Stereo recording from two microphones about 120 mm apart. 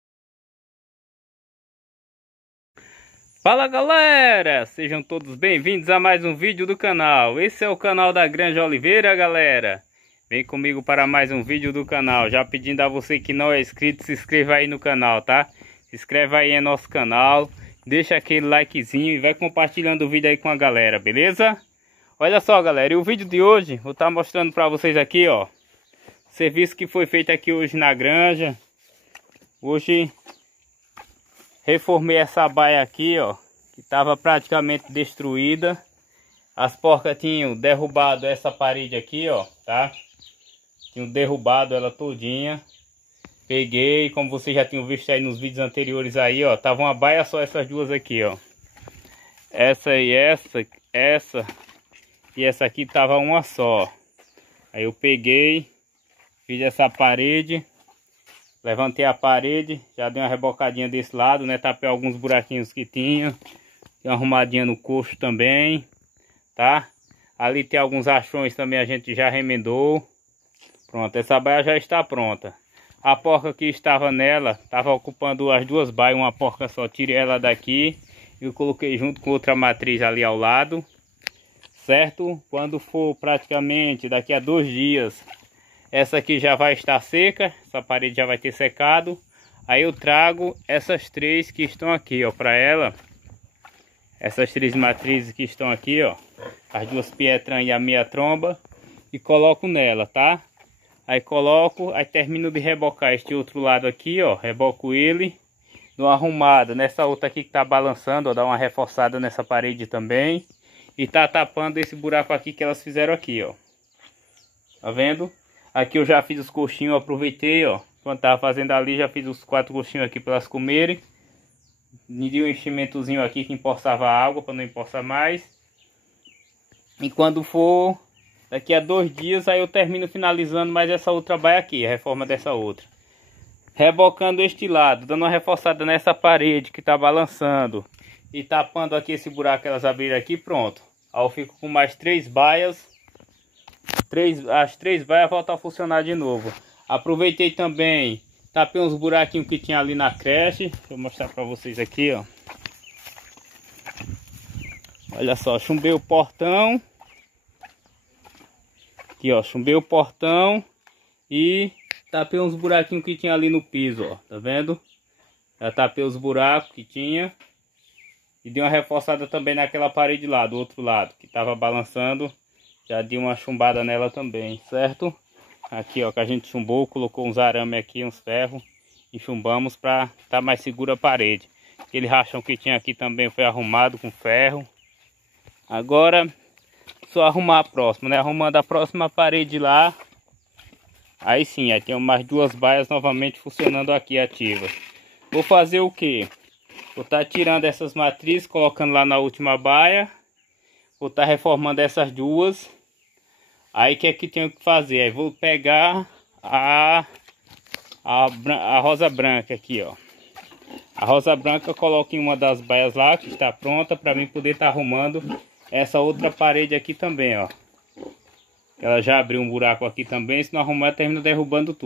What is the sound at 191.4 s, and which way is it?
Speech, 90° right.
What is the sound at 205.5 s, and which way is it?
Speech, 20° right (ahead or behind).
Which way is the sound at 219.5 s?
90° right.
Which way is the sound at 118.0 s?
50° right (ahead or behind).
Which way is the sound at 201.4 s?
50° right (ahead or behind).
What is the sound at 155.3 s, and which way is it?
Speech, 65° right (ahead or behind).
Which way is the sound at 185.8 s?
Centre (ahead or behind).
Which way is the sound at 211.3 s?
90° right.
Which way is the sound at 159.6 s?
55° right (ahead or behind).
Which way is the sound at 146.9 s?
30° right (ahead or behind).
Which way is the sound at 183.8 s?
25° right (ahead or behind).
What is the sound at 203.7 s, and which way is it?
Speech, 50° right (ahead or behind).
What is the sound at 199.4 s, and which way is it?
Speech, 30° right (ahead or behind).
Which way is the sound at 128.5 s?
55° right (ahead or behind).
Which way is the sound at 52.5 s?
60° right (ahead or behind).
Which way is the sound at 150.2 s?
65° right (ahead or behind).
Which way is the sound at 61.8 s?
25° right (ahead or behind).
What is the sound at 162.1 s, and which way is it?
Speech, 50° right (ahead or behind).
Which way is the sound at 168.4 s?
35° right (ahead or behind).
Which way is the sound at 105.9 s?
35° right (ahead or behind).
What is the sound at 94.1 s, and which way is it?
Speech, 25° right (ahead or behind).